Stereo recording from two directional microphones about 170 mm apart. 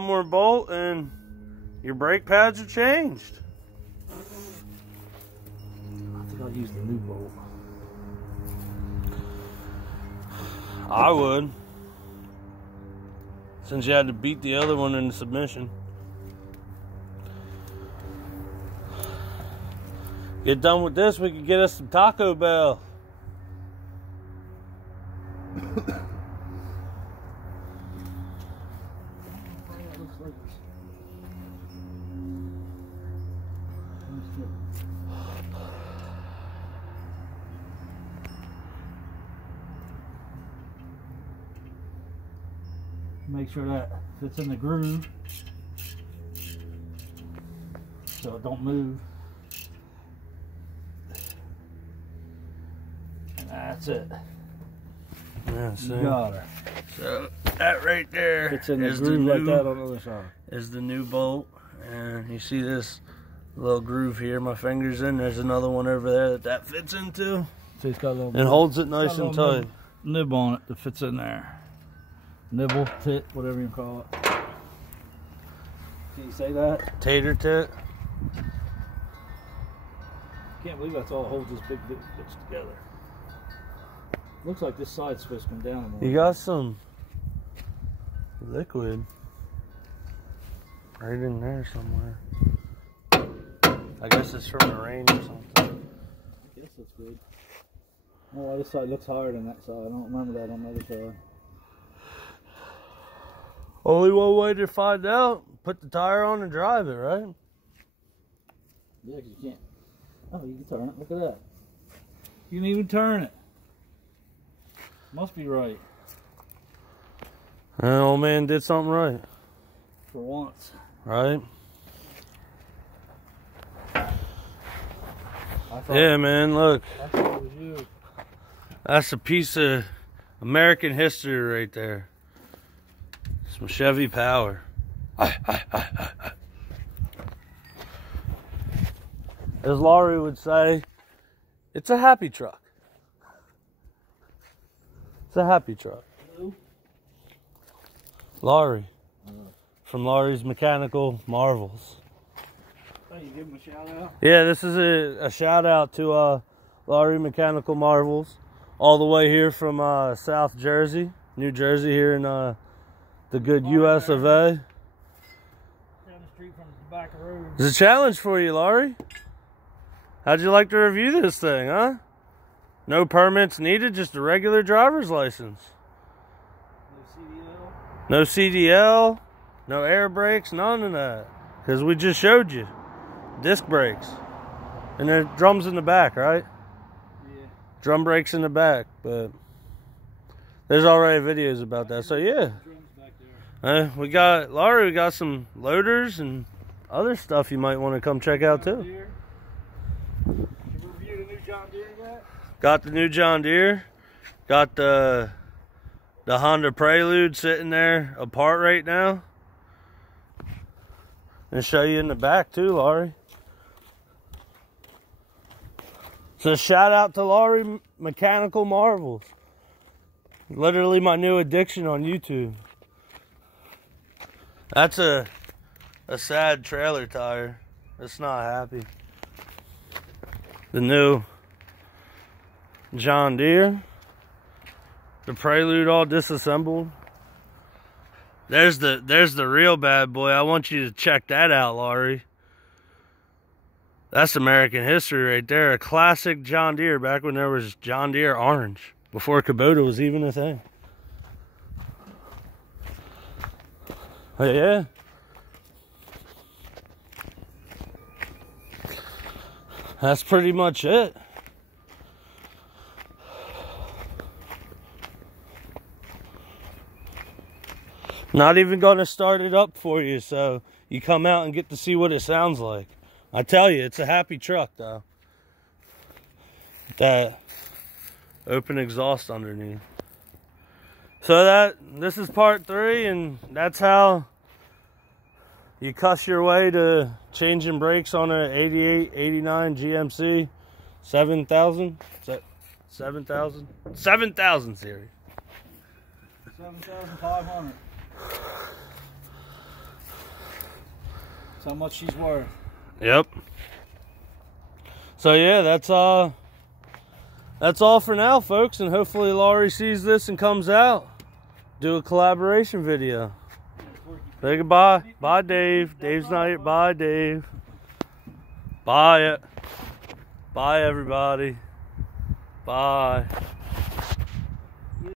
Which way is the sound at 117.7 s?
15° right (ahead or behind).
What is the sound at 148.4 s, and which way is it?
Speech, 30° right (ahead or behind).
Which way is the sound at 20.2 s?
30° right (ahead or behind).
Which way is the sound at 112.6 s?
55° right (ahead or behind).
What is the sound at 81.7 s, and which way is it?
Speech, 25° right (ahead or behind).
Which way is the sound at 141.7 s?
25° right (ahead or behind).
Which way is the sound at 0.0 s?
20° right (ahead or behind).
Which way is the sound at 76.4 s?
20° right (ahead or behind).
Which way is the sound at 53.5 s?
20° right (ahead or behind).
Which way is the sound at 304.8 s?
40° right (ahead or behind).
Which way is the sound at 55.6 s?
15° right (ahead or behind).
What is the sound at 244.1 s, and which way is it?
Speech, 5° left (ahead or behind).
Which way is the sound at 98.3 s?
30° right (ahead or behind).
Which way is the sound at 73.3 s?
10° left (ahead or behind).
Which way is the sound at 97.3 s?
45° left (ahead or behind).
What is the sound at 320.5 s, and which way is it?
Speech, centre (ahead or behind).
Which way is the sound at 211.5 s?
20° right (ahead or behind).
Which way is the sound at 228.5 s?
20° right (ahead or behind).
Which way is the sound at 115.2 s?
45° right (ahead or behind).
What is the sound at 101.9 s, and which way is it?
Snort, 30° right (ahead or behind).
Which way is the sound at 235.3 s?
10° right (ahead or behind).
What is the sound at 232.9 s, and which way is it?
Speech, 10° right (ahead or behind).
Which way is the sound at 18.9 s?
35° right (ahead or behind).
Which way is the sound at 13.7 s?
35° right (ahead or behind).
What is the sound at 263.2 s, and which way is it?
Snort, 40° right (ahead or behind).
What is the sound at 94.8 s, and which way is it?
Speech, 15° right (ahead or behind).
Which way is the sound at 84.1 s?
35° right (ahead or behind).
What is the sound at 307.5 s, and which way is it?
Speech, 25° right (ahead or behind).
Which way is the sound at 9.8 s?
35° right (ahead or behind).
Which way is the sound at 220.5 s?
35° right (ahead or behind).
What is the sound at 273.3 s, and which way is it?
Speech, 50° right (ahead or behind).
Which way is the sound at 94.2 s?
30° right (ahead or behind).